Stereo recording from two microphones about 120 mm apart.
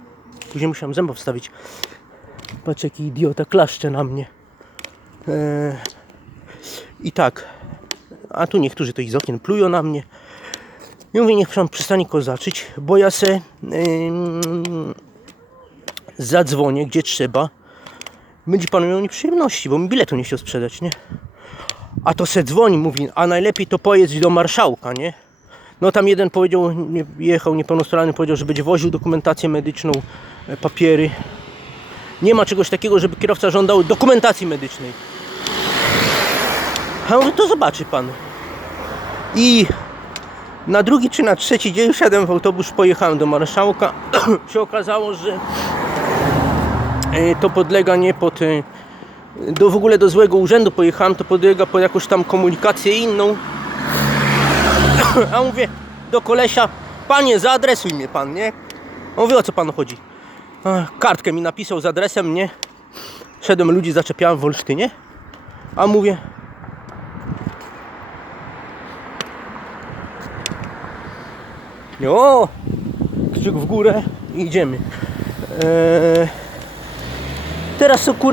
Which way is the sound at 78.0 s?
15° left (ahead or behind).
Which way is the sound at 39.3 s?
5° right (ahead or behind).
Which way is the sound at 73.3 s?
15° left (ahead or behind).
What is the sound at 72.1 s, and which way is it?
Speech, 10° right (ahead or behind).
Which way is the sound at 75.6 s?
10° left (ahead or behind).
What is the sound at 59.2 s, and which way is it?
Speech, centre (ahead or behind).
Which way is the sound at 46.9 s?
Centre (ahead or behind).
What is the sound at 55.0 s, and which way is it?
Speech, 5° left (ahead or behind).